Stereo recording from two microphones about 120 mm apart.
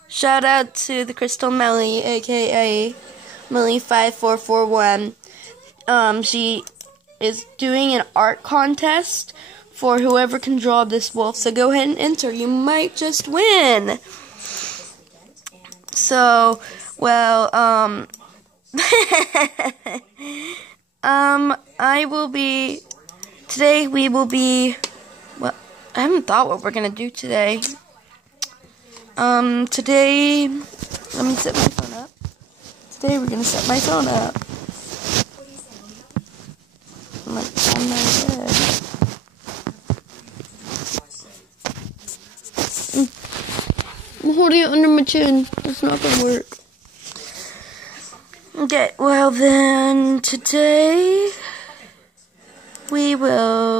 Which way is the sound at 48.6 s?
Centre (ahead or behind).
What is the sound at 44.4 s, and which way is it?
Speech, 90° left.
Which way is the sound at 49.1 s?
5° left (ahead or behind).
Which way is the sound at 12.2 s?
30° right (ahead or behind).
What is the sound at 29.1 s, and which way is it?
Speech, centre (ahead or behind).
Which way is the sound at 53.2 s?
10° left (ahead or behind).